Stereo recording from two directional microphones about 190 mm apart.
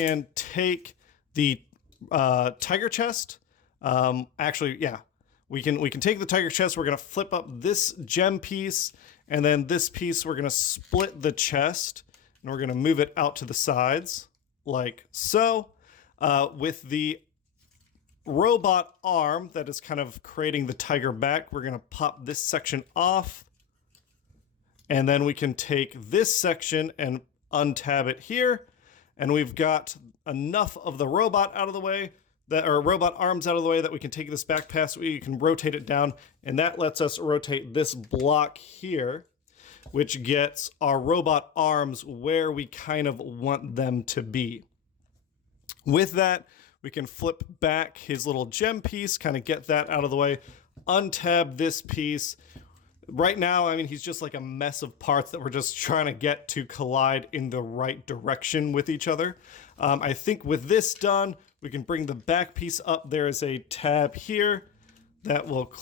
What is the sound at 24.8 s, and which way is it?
Speech, 40° left (ahead or behind).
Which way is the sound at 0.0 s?
45° left (ahead or behind).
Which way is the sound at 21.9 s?
40° left (ahead or behind).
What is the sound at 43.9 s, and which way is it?
Speech, 45° left (ahead or behind).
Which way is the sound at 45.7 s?
50° left (ahead or behind).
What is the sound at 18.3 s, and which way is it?
Speech, 45° left (ahead or behind).